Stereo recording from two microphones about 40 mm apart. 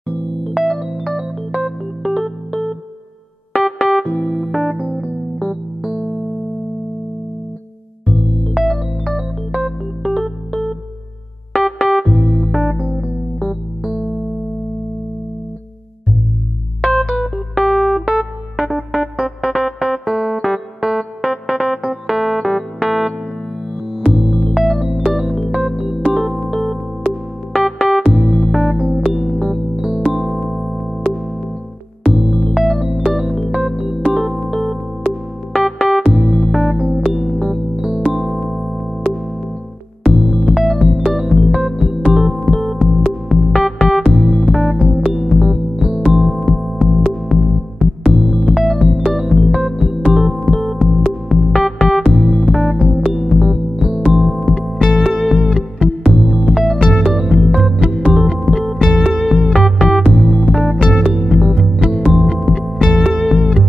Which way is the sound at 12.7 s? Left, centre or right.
Right.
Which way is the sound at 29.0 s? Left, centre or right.
Centre.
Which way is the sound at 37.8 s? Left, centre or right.
Centre.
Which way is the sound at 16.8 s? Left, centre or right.
Centre.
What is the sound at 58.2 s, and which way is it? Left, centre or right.
Music, centre.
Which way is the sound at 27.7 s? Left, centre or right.
Centre.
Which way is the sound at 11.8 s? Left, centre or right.
Centre.